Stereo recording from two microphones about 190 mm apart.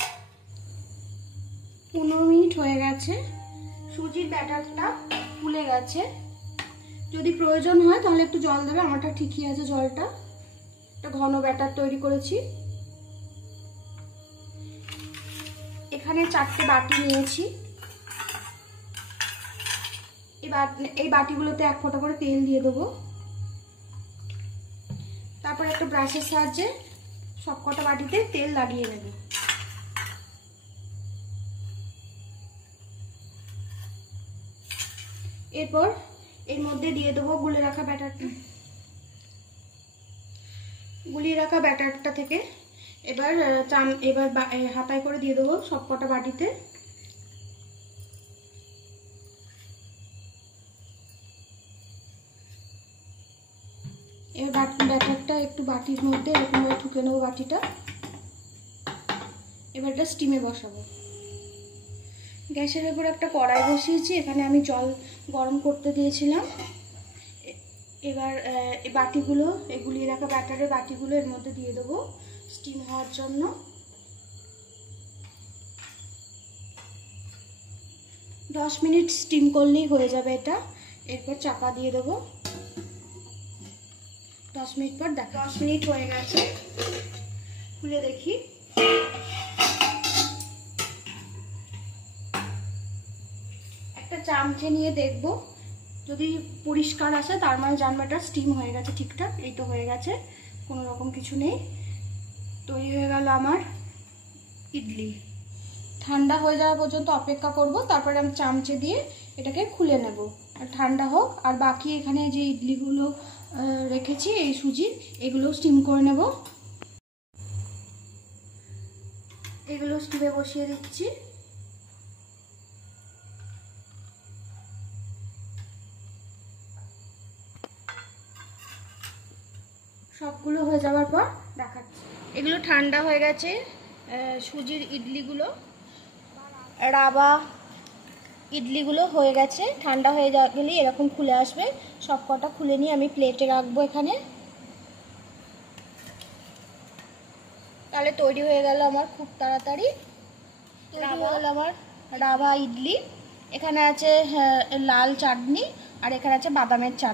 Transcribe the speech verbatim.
পনেরো মিনিট হয়ে গেছে, সুজির ব্যাটারটা ফুলে গেছে। যদি প্রয়োজন হয় তাহলে একটু জল দেবে, আমারটা ঠিকই আছে জলটা। একটা ঘন ব্যাটার তৈরি করেছি। এখানে চারটে বাটি নিয়েছি, এবার এই বাটিগুলোতে এক ফোঁটা করে তেল দিয়ে দেবো। তারপর একটা ব্রাশের সাহায্যে সবকটা বাটিতে তেল লাগিয়ে নেব। এরপর এর মধ্যে দিয়ে দেবো গুলে রাখা ব্যাটারটা। গুলিয়ে রাখা ব্যাটারটা থেকে এবার চাম এবার হাতায় করে দিয়ে দেবো সবকটা বাটিতে। এবার ব্যাটারটা একটু বাটির মধ্যে এরকমভাবে ঠুকে নেবো বাটিটা। এবার এটা স্টিমে বসাবো। গ্যাসের উপর একটা কড়াই বসিয়েছি, এখানে আমি জল গরম করতে দিয়েছিলাম। এবার এই বাটিগুলো, এই গুলিয়ে রাখা ব্যাটারের বাটিগুলো এর মধ্যে দিয়ে দেবো স্টিম হওয়ার জন্য। দশ মিনিট স্টিম করলেই হয়ে যাবে এটা। এরপর চাপা দিয়ে দেবো। দশ মিনিট পর দেখ দশ মিনিট হয়ে গেছে, খুলে দেখি। একটা চামচে নিয়ে দেখব, যদি পরিষ্কার আসে তার মানে জানবো এটা স্টিম হয়ে গেছে ঠিকঠাক। এই তো হয়ে গেছে, কোনো রকম কিছু নেই। তৈরি হয়ে গেল আমার ইডলি। ঠান্ডা হয়ে যাওয়া পর্যন্ত অপেক্ষা করব, তারপরে আমি চামচে দিয়ে এটাকে খুলে নেব আর ঠান্ডা হোক। আর বাকি এখানে যে ইডলিগুলো রেখেছি এই সুজির, এগুলো স্টিম করে নেব। এগুলো স্টিমে বসিয়ে দিচ্ছি। সবগুলো হয়ে যাওয়ার পর দেখাচ্ছি। এগুলো ঠান্ডা হয়ে গেছে সুজির ইডলিগুলো। রাবা ইডলিগুলো হয়ে গেছে, ঠান্ডা হয়ে গেলেই এরকম খুলে আসবে। সব কটা খুলে নিয়ে আমি প্লেটে রাখবো এখানে। তাহলে তৈরি হয়ে গেল আমার খুব তাড়াতাড়ি। তৈরি হয়ে গেল আমার রাবা ইডলি। এখানে আছে লাল চাটনি আর এখানে আছে বাদামের চাটনি।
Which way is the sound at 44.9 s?
65° right (ahead or behind).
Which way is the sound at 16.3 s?
65° right (ahead or behind).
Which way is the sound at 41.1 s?
60° right (ahead or behind).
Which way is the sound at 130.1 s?
65° right (ahead or behind).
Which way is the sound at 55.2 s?
55° right (ahead or behind).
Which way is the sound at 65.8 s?
60° right (ahead or behind).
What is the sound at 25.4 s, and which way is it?
A child's voice, 65° right (ahead or behind).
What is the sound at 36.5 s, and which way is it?
A woman's voice, 70° right (ahead or behind).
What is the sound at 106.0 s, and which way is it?
A woman's voice, 50° right (ahead or behind).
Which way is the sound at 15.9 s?
65° right (ahead or behind).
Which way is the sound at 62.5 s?
50° right (ahead or behind).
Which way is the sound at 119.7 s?
70° right (ahead or behind).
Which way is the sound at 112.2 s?
55° right (ahead or behind).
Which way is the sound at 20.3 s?
65° right (ahead or behind).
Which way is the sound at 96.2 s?
80° right.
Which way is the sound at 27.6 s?
70° right (ahead or behind).